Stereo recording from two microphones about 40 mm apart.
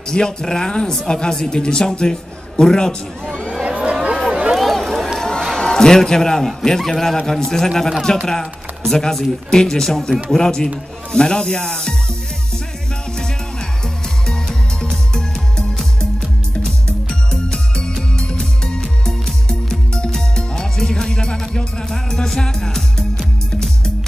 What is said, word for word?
Piotra z okazji pięćdziesiątych urodzin. Wielkie brawa, wielkie brawa, koni styczeń dla pana Piotra z okazji pięćdziesiątych urodzin. Melodia Wszystko oczy zielone. Oczywiście, kochani, dla pana Piotra Bartosiaka.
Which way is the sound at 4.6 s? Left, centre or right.
Centre.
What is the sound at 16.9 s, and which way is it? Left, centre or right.
Music, centre.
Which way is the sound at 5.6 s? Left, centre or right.
Centre.